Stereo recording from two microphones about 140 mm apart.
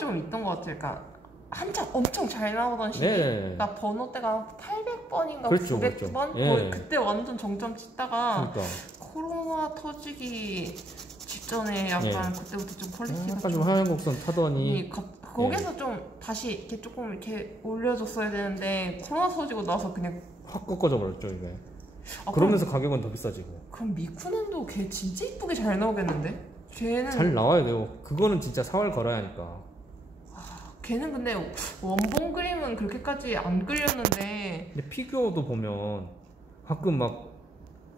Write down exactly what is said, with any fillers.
좀 있던 것 같아요. 그러니까 한참 엄청 잘 나오던 시기. 네. 그러니까 번호대가 팔백 번인가 그렇죠, 구백 번? 그렇죠. 거의 네. 그때 완전 정점 찍다가 그러니까. 코로나 터지기 직전에 약간 네. 그때부터 좀 퀄리티가 약간 좀 하향 곡선 타더니 거, 거기서 네. 좀 다시 이렇게 조금 이렇게 올려줬어야 되는데 코로나 터지고 나서 그냥 확 꺾어져 버렸죠 이게. 아, 그러면서 그럼, 가격은 더 비싸지고. 그럼 미쿠넨도 걔 진짜 이쁘게 잘 나오겠는데? 걔는 잘 나와야 돼요. 그거는 진짜 사활 걸어야 하니까. 아, 걔는 근데 원본 그림은 그렇게까지 안 그렸는데 근데 피규어도 보면 가끔 막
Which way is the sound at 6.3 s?
30° left (ahead or behind).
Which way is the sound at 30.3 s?
15° left (ahead or behind).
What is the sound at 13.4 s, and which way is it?
Speech, 30° left (ahead or behind).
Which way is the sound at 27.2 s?
25° left (ahead or behind).